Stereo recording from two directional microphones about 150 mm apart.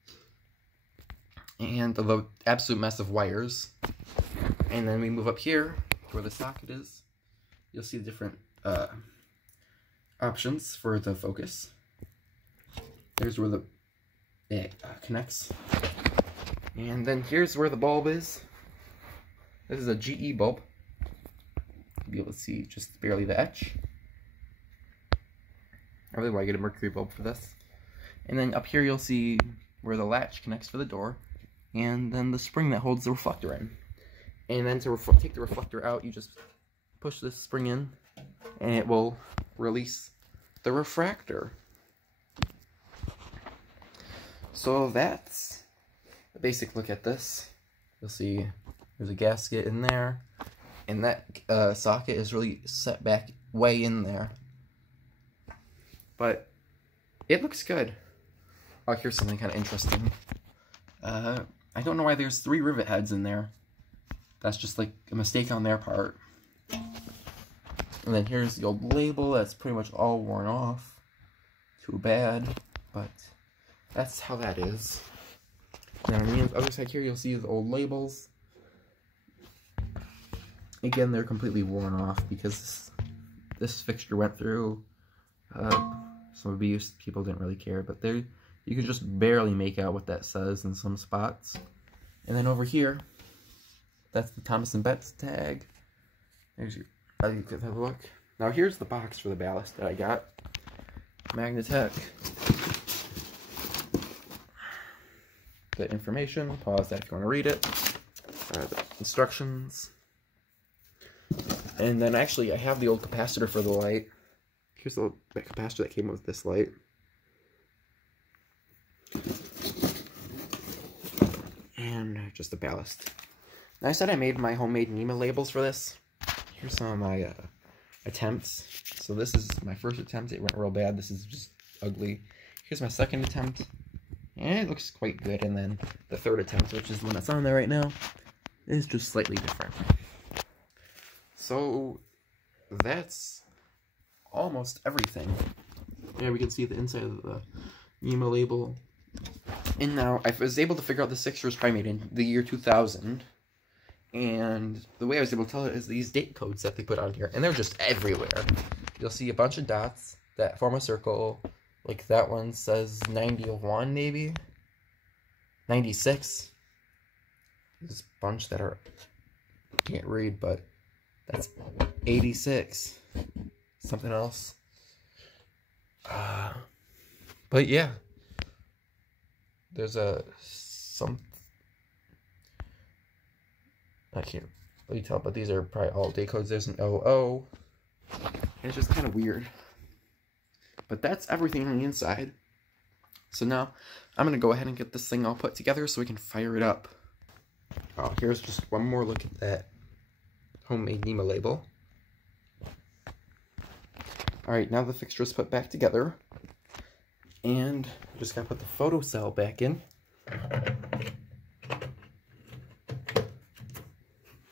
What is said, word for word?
and the, the absolute mess of wires. And then we move up here where the socket is. You'll see the different uh, options for the focus. There's where the it uh, connects. And then here's where the bulb is. This is a G E bulb. You'll be able to see just barely the etch. I really want to get a mercury bulb for this. And then up here you'll see where the latch connects for the door, and then the spring that holds the reflector in. And then to take the reflector out, you just push this spring in, and it will release the refractor. So that's a basic look at this. You'll see there's a gasket in there, and that uh, socket is really set back way in there. But it looks good. Oh, here's something kind of interesting. Uh, I don't know why there's three rivet heads in there. That's just like a mistake on their part. And then here's the old label that's pretty much all worn off. Too bad, but that's how that is. And then on the other side here, you'll see the old labels. Again, they're completely worn off because this, this fixture went through uh, some abuse. People didn't really care, but they you can just barely make out what that says in some spots. And then over here, that's the Thomas and Betts tag. There's your, uh, you can have a look. Now here's the box for the ballast that I got. Magnatec. The information, pause that if you want to read it. Uh, the instructions. And then actually I have the old capacitor for the light. Here's the capacitor that came with this light. And just the ballast. Now I said I made my homemade NEMA labels for this. Here's some of my uh, attempts. So this is my first attempt. It went real bad. This is just ugly. Here's my second attempt. And it looks quite good. And then the third attempt, which is the one that's on there right now, is just slightly different. So that's almost everything. There we can see the inside of the NEMA label. And now I was able to figure out the fixture was probably made in the year two thousand. And the way I was able to tell it is these date codes that they put on here. And they're just everywhere. You'll see a bunch of dots that form a circle. Like that one says ninety-one maybe. ninety-six. There's a bunch that are, can't read, but that's eighty-six. Something else. Uh, but yeah. There's a some. I can't really tell, but these are probably all day codes. There's an O O. And it's just kind of weird. But that's everything on the inside. So now I'm going to go ahead and get this thing all put together so we can fire it up. Oh, here's just one more look at that homemade NEMA label. Alright, now the fixture is put back together. And I just got to put the photocell back in.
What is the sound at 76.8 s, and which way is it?
Speech, 35° right (ahead or behind).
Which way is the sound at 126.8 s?
20° right (ahead or behind).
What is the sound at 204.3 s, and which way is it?
Speech, 10° left (ahead or behind).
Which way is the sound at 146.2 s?
15° left (ahead or behind).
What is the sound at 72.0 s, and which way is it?
Speech, 20° right (ahead or behind).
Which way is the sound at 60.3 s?
20° left (ahead or behind).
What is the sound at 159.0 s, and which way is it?
Speech, centre (ahead or behind).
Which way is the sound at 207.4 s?
10° left (ahead or behind).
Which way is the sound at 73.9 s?
20° right (ahead or behind).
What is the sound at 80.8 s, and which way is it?
Speech, 25° right (ahead or behind).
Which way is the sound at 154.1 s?
10° right (ahead or behind).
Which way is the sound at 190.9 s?
5° left (ahead or behind).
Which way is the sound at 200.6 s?
10° left (ahead or behind).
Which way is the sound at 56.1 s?
5° right (ahead or behind).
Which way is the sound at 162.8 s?
40° left (ahead or behind).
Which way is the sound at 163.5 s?
Centre (ahead or behind).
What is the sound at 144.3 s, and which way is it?
Speech, 10° left (ahead or behind).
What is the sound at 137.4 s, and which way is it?
Speech, 20° left (ahead or behind).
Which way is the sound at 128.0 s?
10° right (ahead or behind).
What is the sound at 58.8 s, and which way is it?
Speech, 10° left (ahead or behind).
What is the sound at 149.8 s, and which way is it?
Speech, centre (ahead or behind).